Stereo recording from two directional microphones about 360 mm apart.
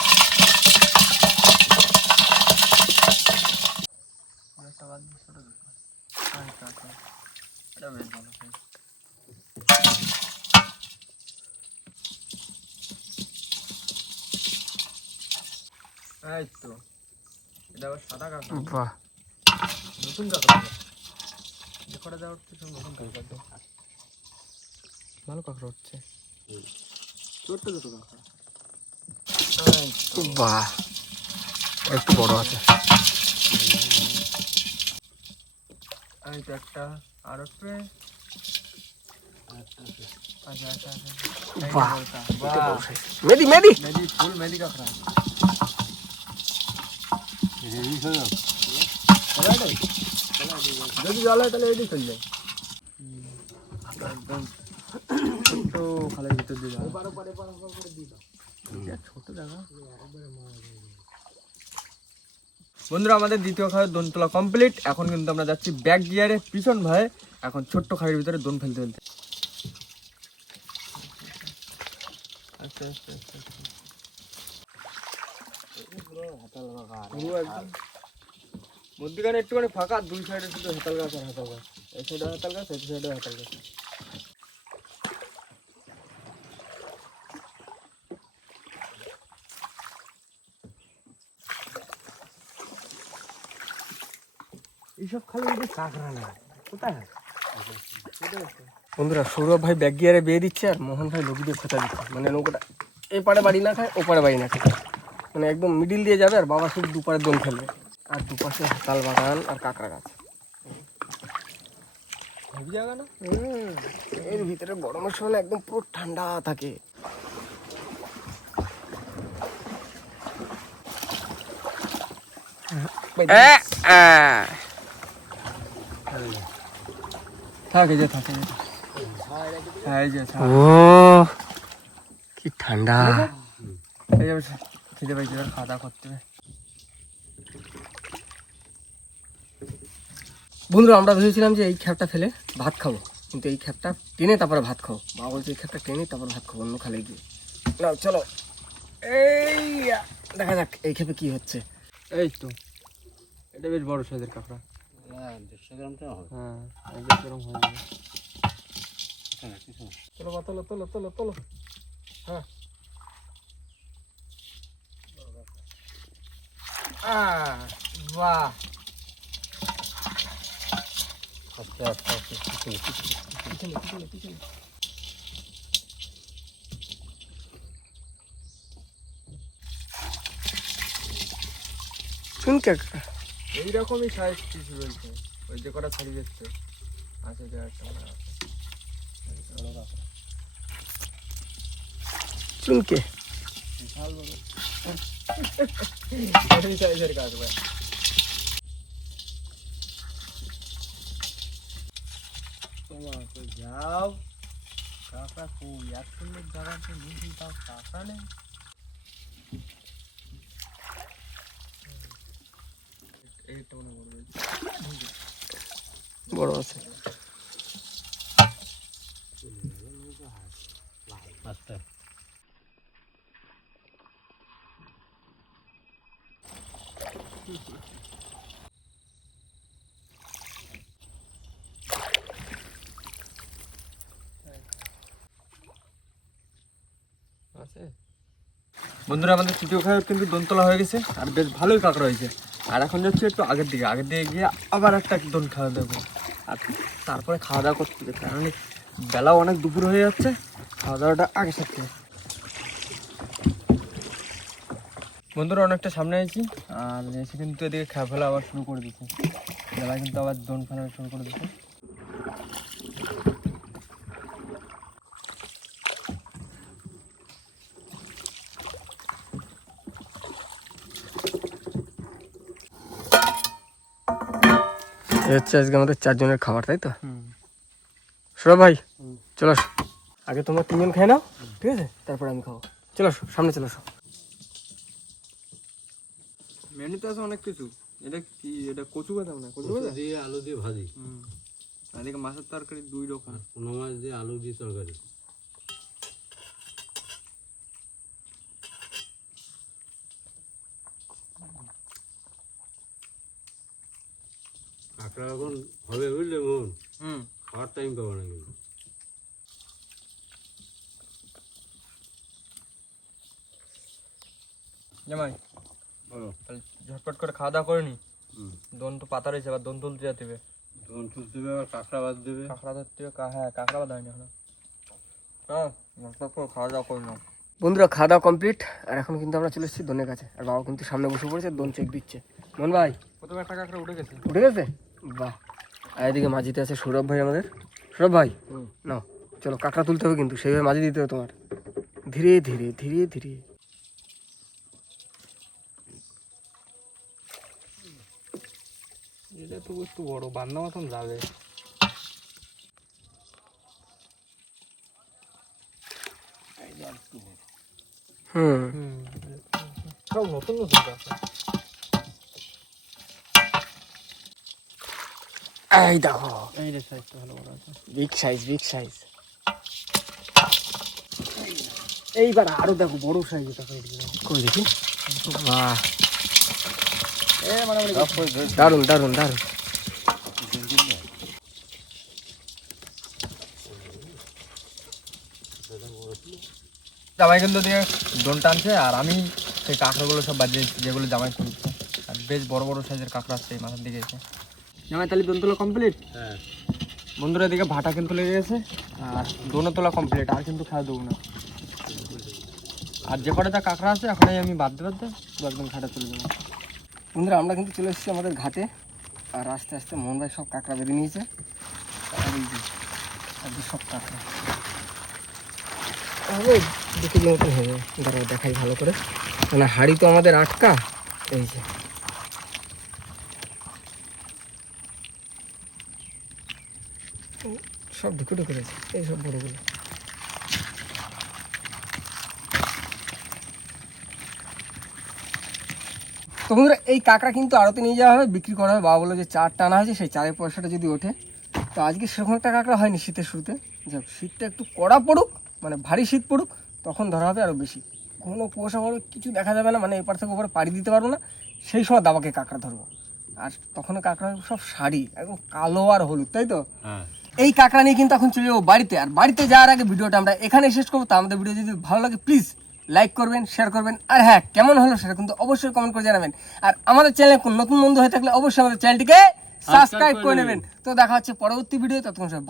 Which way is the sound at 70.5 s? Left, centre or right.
Centre.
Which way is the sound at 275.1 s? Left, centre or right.
Centre.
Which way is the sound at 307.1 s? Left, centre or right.
Centre.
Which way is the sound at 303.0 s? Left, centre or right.
Centre.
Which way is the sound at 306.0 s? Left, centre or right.
Centre.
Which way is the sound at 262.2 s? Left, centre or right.
Centre.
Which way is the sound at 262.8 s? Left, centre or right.
Centre.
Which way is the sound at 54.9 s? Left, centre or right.
Centre.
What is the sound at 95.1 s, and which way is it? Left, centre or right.
Speech, centre.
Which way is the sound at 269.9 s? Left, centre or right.
Centre.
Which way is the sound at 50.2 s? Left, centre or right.
Centre.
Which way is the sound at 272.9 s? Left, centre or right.
Centre.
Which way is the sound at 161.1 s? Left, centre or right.
Centre.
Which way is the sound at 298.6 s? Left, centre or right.
Centre.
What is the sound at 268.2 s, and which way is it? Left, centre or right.
Trickle, centre.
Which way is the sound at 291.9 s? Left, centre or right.
Centre.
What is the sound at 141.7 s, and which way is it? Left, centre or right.
Speech, centre.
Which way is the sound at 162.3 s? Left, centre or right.
Centre.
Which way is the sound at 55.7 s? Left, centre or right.
Centre.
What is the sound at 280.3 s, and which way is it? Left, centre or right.
Speech, centre.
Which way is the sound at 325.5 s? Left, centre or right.
Centre.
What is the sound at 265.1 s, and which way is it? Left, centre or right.
Rowboat, centre.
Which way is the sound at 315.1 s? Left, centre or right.
Centre.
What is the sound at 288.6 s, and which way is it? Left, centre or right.
Speech, centre.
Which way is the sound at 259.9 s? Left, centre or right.
Centre.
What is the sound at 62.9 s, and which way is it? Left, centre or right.
Speech, centre.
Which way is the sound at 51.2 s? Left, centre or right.
Centre.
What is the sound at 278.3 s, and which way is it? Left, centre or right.
Speech, centre.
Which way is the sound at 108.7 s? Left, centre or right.
Centre.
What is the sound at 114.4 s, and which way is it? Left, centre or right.
Speech, centre.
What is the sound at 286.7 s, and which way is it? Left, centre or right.
Speech, centre.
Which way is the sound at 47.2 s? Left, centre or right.
Centre.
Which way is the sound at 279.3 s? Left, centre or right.
Centre.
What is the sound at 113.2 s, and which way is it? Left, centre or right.
Speech, left.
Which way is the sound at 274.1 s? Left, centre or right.
Centre.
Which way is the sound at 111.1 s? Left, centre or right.
Centre.